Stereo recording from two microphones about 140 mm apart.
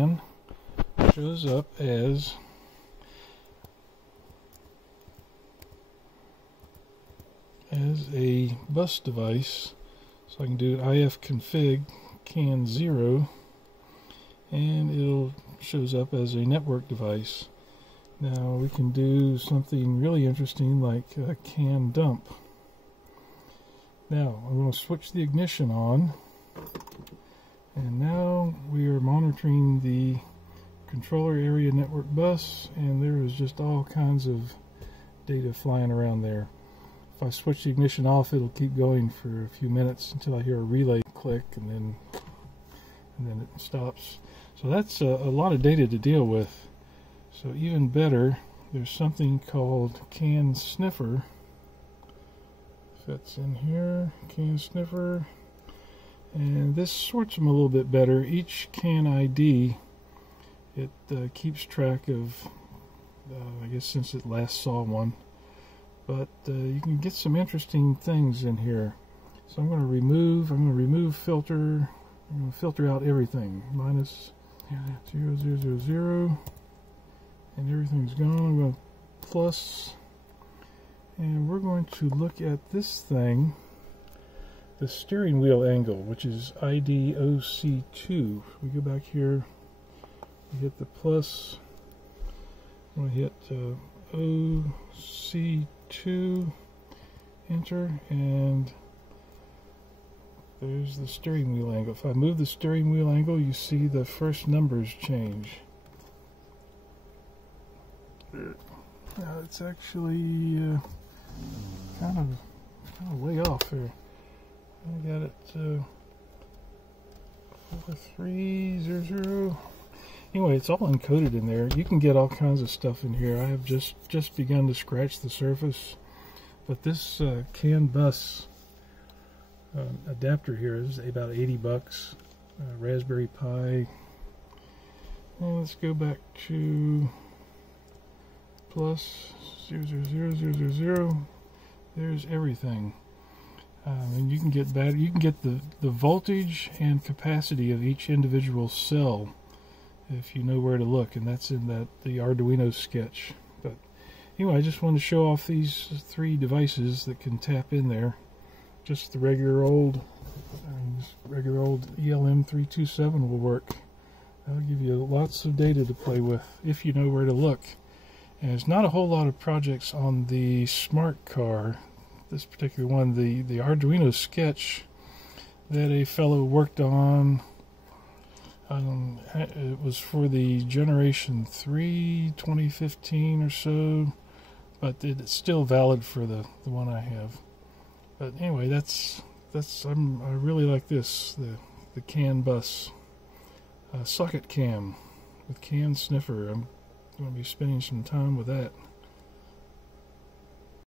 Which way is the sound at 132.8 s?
10° right (ahead or behind).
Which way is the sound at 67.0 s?
Centre (ahead or behind).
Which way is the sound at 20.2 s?
20° left (ahead or behind).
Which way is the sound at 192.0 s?
Centre (ahead or behind).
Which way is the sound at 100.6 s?
Centre (ahead or behind).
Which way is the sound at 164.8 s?
35° left (ahead or behind).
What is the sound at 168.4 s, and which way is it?
Speech, centre (ahead or behind).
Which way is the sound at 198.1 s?
5° left (ahead or behind).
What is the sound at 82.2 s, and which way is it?
Speech, 10° left (ahead or behind).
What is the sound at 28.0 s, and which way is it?
Speech, 20° left (ahead or behind).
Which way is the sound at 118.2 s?
5° left (ahead or behind).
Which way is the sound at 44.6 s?
Centre (ahead or behind).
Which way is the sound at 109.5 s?
25° left (ahead or behind).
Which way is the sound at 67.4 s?
15° left (ahead or behind).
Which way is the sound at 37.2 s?
30° left (ahead or behind).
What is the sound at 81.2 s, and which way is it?
Speech, 5° right (ahead or behind).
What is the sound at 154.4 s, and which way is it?
Speech, centre (ahead or behind).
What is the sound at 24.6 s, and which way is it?
Speech, 35° left (ahead or behind).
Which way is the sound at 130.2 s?
5° right (ahead or behind).